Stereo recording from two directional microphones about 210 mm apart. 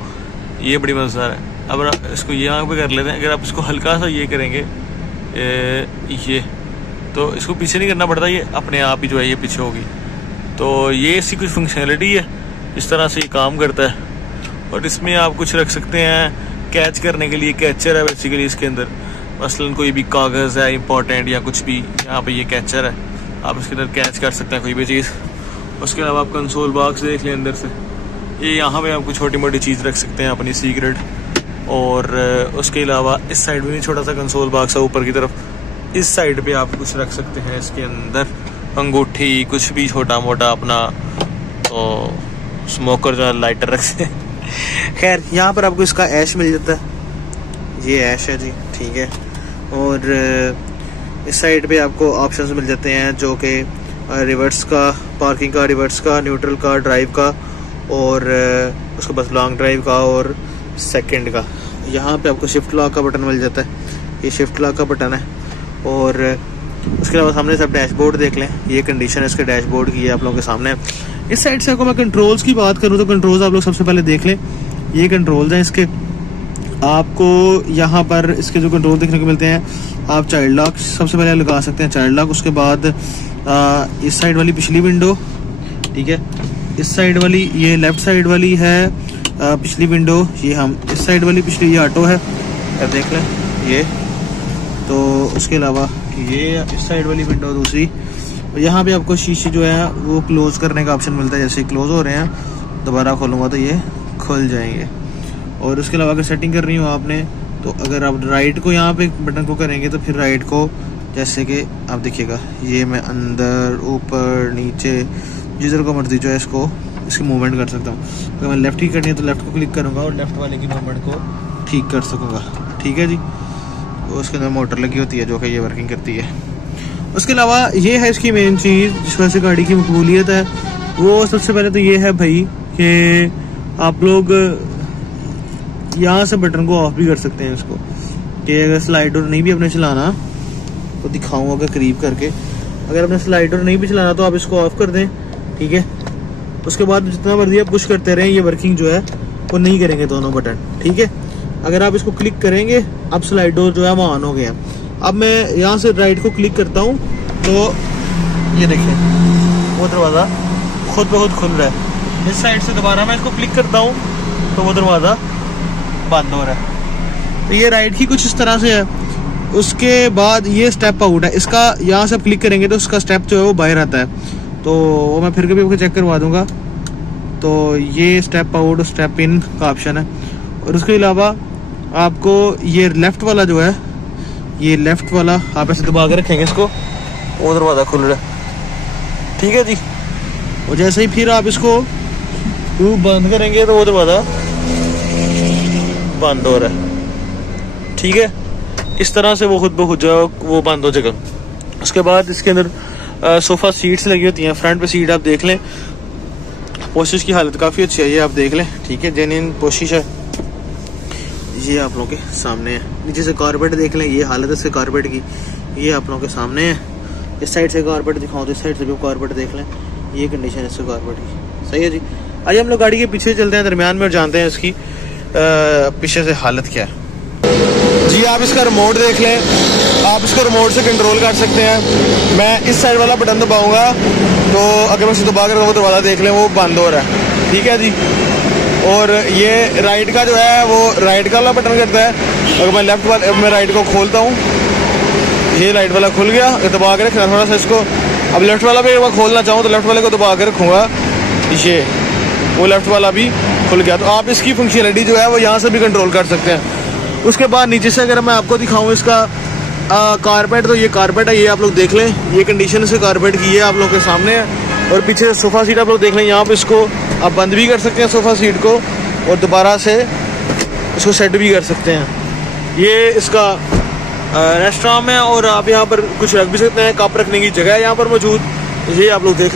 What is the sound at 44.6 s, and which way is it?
Speech, centre (ahead or behind).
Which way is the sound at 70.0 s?
15° left (ahead or behind).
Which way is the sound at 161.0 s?
15° left (ahead or behind).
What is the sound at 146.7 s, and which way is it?
Speech, 10° left (ahead or behind).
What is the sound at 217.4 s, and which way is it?
A man's voice, 10° right (ahead or behind).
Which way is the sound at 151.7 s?
10° left (ahead or behind).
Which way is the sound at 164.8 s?
10° left (ahead or behind).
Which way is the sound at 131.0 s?
10° right (ahead or behind).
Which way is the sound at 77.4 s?
15° left (ahead or behind).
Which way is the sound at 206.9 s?
Centre (ahead or behind).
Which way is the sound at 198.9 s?
5° left (ahead or behind).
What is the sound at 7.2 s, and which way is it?
Speech, 10° left (ahead or behind).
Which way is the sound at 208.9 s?
10° right (ahead or behind).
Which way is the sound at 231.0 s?
10° left (ahead or behind).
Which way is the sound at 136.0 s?
10° right (ahead or behind).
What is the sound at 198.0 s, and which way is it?
Speech, 40° left (ahead or behind).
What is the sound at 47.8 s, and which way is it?
Speech, 15° left (ahead or behind).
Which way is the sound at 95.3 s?
15° left (ahead or behind).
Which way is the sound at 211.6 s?
15° left (ahead or behind).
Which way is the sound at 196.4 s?
10° left (ahead or behind).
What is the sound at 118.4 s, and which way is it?
Speech, 5° left (ahead or behind).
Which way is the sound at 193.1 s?
35° right (ahead or behind).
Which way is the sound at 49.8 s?
10° left (ahead or behind).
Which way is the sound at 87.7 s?
10° left (ahead or behind).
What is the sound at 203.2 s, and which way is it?
Speech, 5° right (ahead or behind).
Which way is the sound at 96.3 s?
10° right (ahead or behind).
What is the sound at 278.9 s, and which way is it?
Speech, 10° right (ahead or behind).